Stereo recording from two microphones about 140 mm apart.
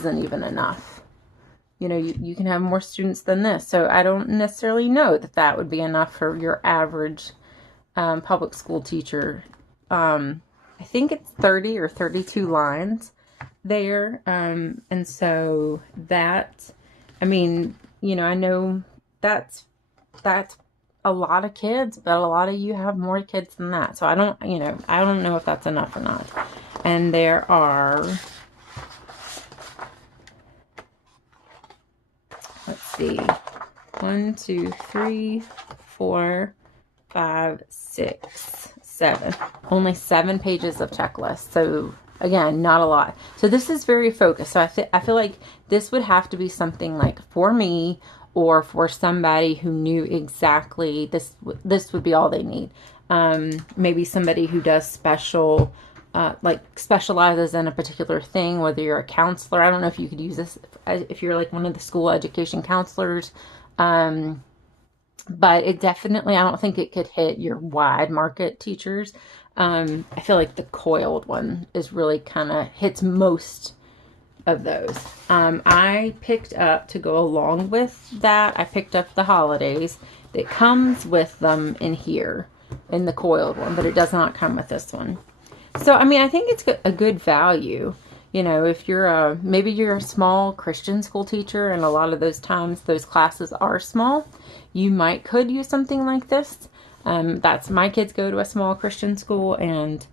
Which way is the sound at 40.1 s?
40° left (ahead or behind).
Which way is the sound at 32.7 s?
90° left.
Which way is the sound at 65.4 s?
40° left (ahead or behind).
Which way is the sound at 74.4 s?
55° left (ahead or behind).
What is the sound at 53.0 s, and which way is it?
Speech, 50° left (ahead or behind).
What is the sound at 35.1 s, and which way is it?
Speech, 65° left (ahead or behind).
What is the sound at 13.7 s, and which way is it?
Speech, 40° left (ahead or behind).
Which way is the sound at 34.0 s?
90° left.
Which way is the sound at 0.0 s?
25° left (ahead or behind).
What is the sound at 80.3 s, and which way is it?
Speech, 45° left (ahead or behind).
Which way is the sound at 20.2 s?
35° left (ahead or behind).